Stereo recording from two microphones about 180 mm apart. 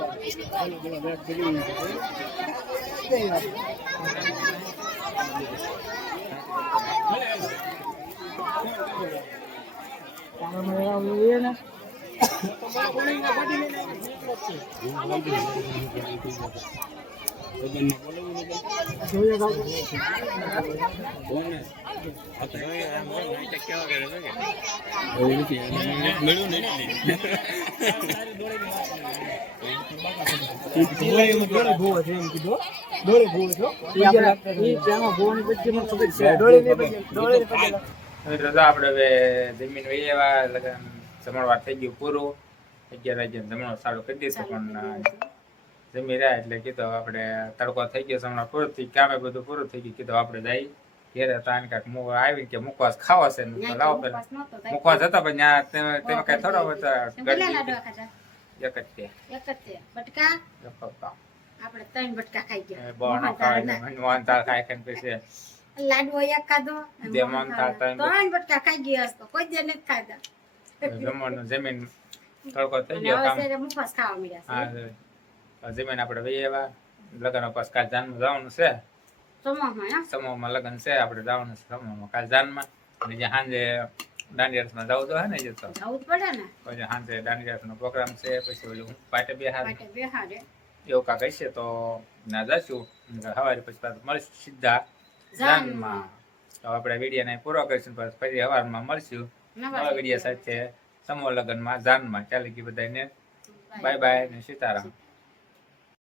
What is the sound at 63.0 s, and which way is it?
Speech, 10° left (ahead or behind).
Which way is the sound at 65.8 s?
20° right (ahead or behind).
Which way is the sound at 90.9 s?
10° left (ahead or behind).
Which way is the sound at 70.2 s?
Centre (ahead or behind).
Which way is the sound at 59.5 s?
25° right (ahead or behind).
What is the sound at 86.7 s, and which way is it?
Speech, 10° left (ahead or behind).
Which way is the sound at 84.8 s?
5° left (ahead or behind).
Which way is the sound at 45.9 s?
5° left (ahead or behind).